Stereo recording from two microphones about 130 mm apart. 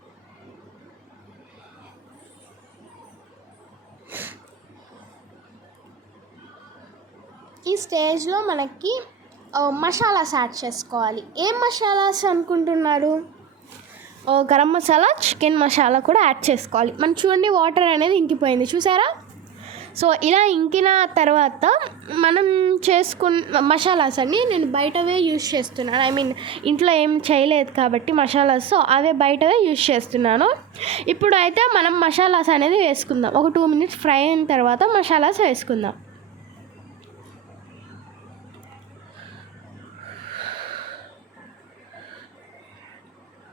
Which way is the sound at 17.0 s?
35° right (ahead or behind).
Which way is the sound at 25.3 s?
30° right (ahead or behind).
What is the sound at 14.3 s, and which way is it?
A woman's voice, 50° right (ahead or behind).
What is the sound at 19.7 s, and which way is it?
A woman's voice, 50° right (ahead or behind).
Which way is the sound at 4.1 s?
15° right (ahead or behind).